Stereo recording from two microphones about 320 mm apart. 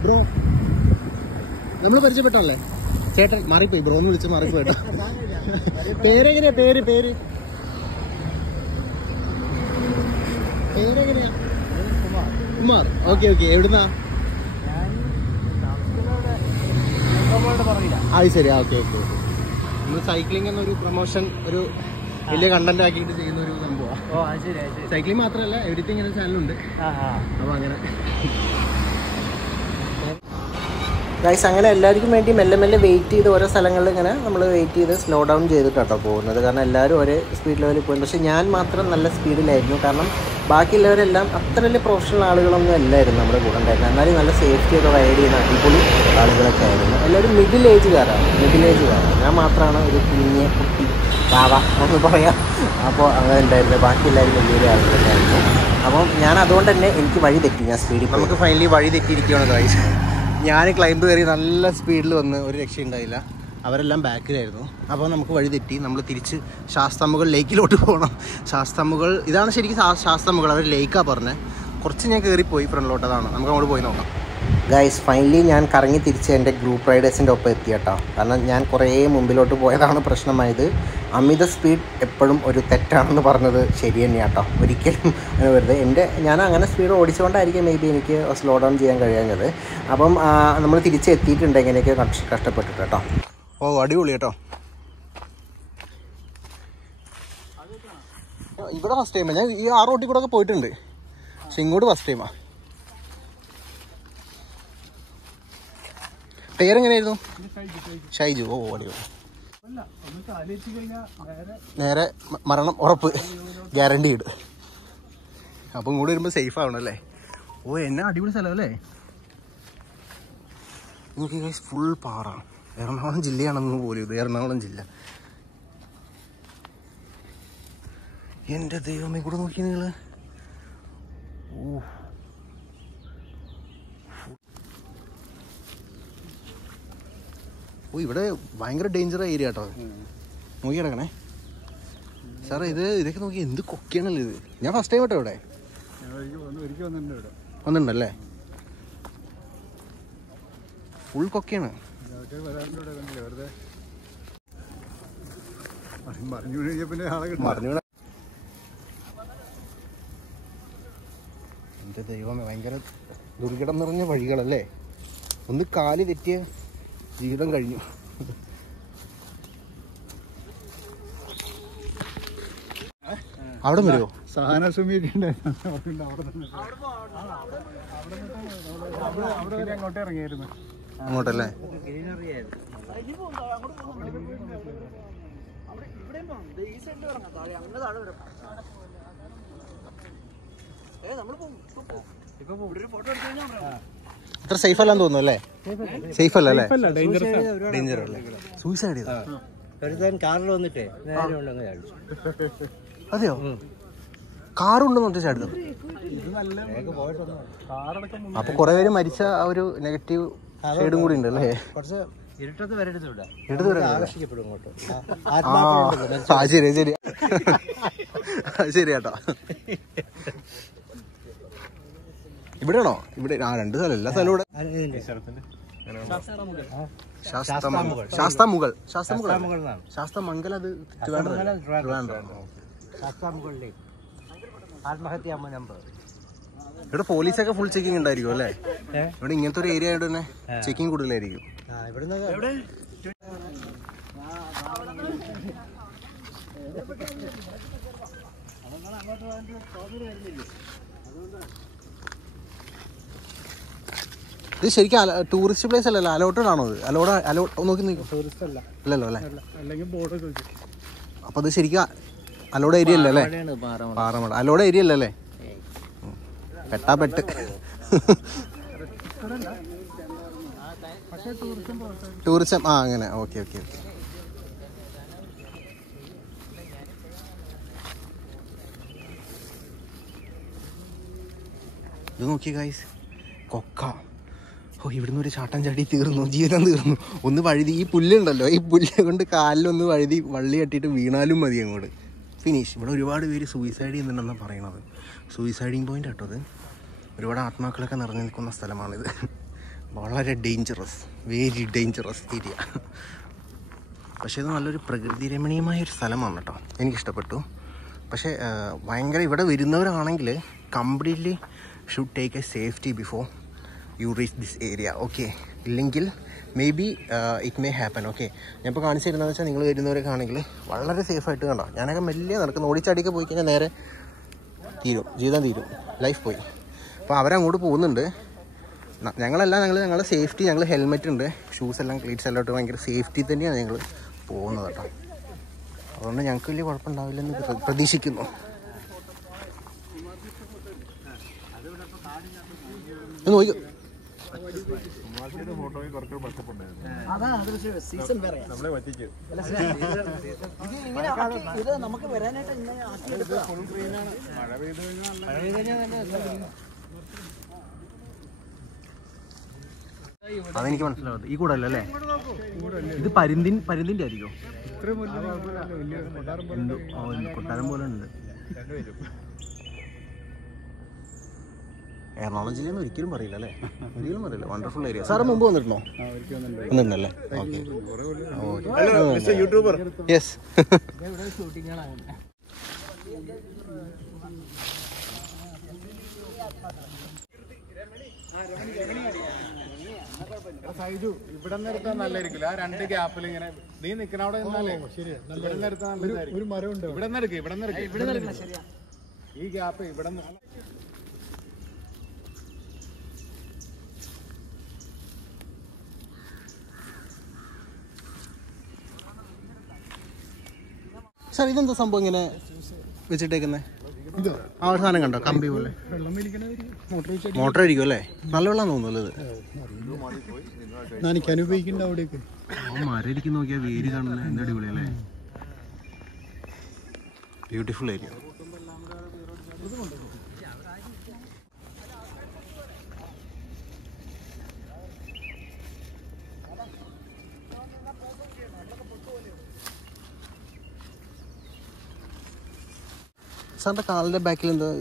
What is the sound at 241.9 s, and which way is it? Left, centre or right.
Speech, centre.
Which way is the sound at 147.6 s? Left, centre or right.
Centre.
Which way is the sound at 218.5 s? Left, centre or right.
Centre.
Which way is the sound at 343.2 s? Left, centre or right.
Centre.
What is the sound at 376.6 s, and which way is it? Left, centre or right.
Speech, right.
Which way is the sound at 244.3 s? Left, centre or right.
Centre.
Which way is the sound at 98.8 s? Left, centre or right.
Centre.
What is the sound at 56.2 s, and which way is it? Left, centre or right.
Speech, centre.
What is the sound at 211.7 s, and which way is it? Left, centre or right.
Speech, centre.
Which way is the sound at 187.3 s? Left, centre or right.
Centre.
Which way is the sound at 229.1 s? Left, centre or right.
Right.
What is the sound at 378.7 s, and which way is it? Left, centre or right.
Speech, left.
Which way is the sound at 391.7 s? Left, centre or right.
Centre.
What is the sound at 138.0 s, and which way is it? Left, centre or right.
Speech, centre.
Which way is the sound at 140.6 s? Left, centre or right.
Centre.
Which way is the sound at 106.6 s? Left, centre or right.
Centre.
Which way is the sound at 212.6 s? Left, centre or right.
Centre.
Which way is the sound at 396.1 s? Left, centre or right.
Centre.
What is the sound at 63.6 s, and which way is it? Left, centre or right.
A man's voice, centre.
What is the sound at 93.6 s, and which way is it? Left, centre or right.
Speech, centre.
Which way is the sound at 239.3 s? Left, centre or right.
Centre.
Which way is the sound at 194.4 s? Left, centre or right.
Centre.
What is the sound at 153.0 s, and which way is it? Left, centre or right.
Speech, centre.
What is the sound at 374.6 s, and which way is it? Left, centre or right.
Speech, centre.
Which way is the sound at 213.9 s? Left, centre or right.
Left.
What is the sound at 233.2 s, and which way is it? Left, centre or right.
Speech, centre.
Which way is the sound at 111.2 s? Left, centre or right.
Centre.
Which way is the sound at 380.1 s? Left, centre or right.
Centre.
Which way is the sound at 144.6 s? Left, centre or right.
Centre.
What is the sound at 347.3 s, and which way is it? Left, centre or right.
Speech, left.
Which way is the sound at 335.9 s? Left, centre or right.
Centre.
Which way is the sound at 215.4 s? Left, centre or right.
Centre.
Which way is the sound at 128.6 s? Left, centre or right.
Centre.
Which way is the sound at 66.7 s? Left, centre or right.
Centre.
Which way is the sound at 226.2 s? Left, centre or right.
Centre.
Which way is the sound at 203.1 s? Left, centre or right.
Centre.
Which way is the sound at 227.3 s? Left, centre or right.
Centre.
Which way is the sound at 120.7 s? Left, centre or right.
Centre.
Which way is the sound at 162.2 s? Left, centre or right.
Right.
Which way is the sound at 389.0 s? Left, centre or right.
Left.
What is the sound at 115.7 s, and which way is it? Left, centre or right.
A man's voice, centre.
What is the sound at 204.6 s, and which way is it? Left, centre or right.
Speech, centre.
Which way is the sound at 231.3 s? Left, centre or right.
Right.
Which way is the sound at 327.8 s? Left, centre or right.
Centre.